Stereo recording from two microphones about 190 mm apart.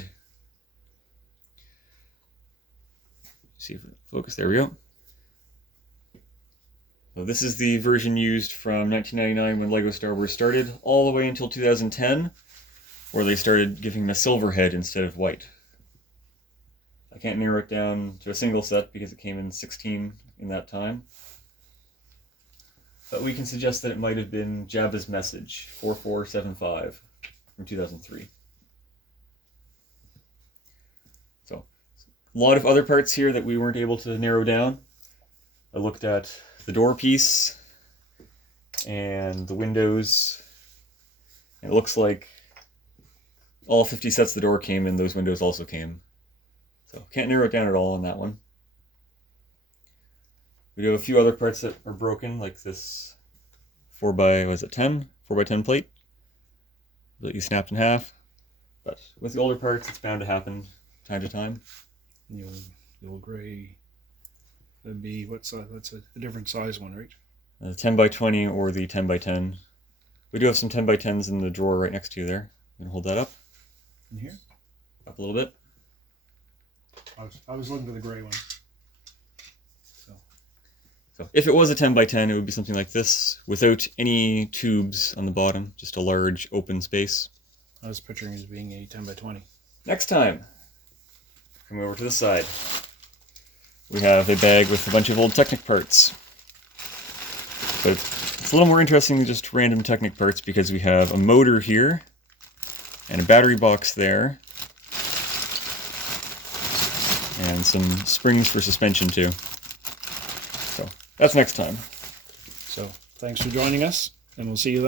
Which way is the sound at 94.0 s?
40° left (ahead or behind).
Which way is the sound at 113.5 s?
45° right (ahead or behind).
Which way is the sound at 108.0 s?
40° left (ahead or behind).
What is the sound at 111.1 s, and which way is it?
Speech, 40° left (ahead or behind).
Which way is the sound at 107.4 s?
15° left (ahead or behind).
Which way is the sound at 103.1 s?
40° left (ahead or behind).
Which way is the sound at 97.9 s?
45° left (ahead or behind).